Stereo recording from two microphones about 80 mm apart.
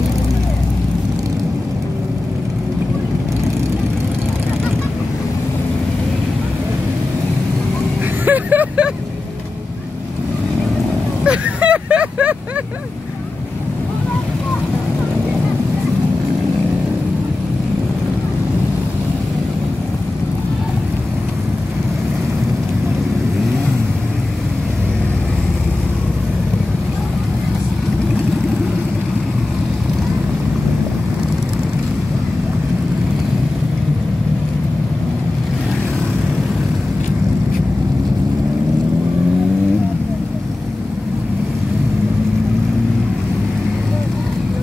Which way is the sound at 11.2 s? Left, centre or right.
Centre.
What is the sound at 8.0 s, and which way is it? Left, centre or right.
Vehicle, right.